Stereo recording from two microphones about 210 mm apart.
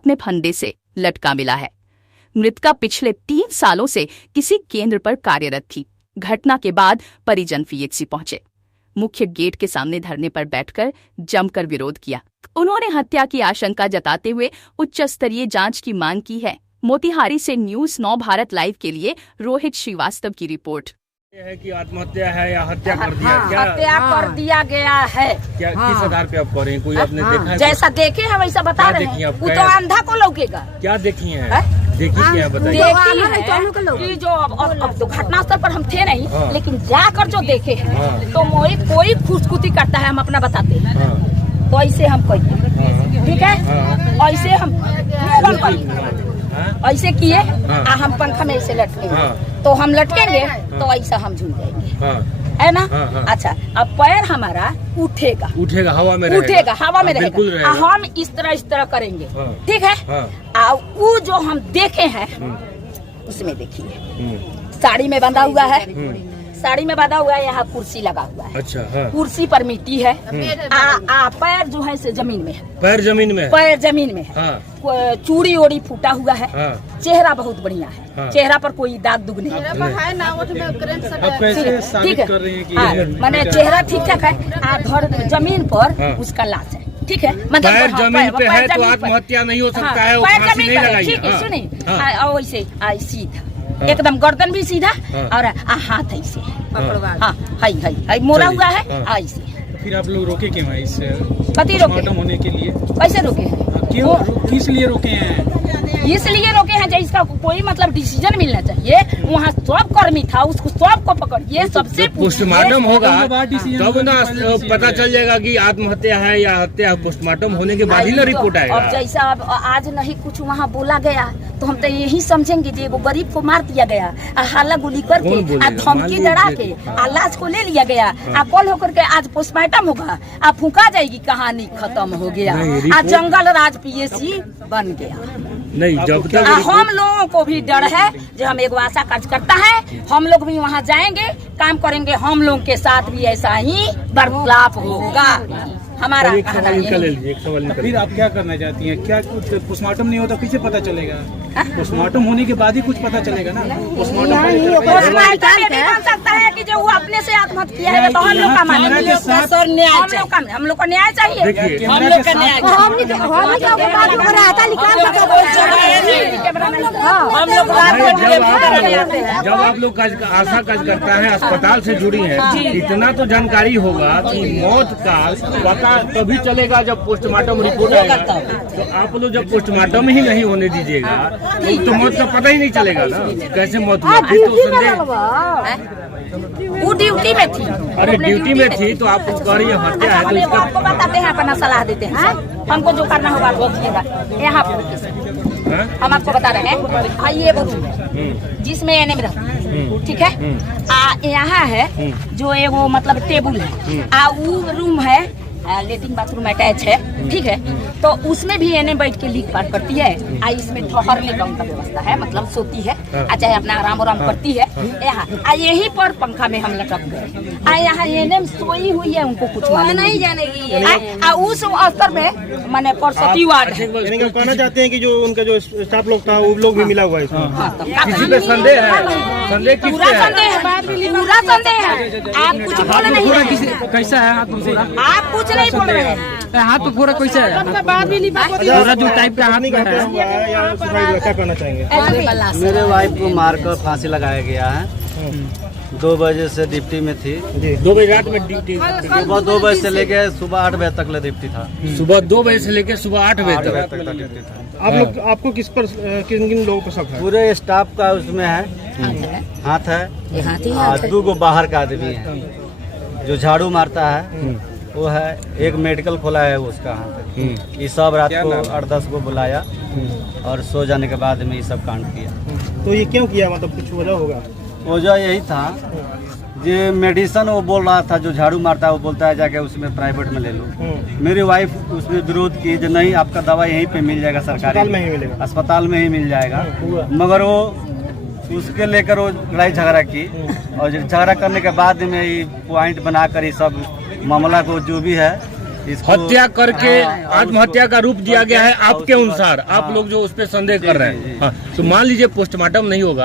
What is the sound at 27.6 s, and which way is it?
Speech, centre (ahead or behind).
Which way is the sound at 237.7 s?
Centre (ahead or behind).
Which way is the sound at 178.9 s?
55° right (ahead or behind).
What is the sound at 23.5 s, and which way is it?
Speech, 50° right (ahead or behind).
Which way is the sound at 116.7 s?
50° right (ahead or behind).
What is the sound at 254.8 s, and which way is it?
Speech, 50° right (ahead or behind).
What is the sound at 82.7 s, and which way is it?
Speech, centre (ahead or behind).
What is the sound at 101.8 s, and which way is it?
A man's voice, 50° right (ahead or behind).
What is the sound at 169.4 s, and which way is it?
A man's voice, 50° right (ahead or behind).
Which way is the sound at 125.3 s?
50° right (ahead or behind).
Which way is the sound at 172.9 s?
50° right (ahead or behind).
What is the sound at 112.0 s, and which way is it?
A man's voice, 50° right (ahead or behind).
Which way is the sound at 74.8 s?
5° right (ahead or behind).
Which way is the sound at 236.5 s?
45° left (ahead or behind).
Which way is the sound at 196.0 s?
10° right (ahead or behind).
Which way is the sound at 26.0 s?
55° right (ahead or behind).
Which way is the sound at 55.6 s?
55° right (ahead or behind).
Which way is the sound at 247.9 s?
40° right (ahead or behind).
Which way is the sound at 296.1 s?
55° right (ahead or behind).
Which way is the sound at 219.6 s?
20° left (ahead or behind).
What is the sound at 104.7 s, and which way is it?
Speech, 55° right (ahead or behind).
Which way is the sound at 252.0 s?
50° right (ahead or behind).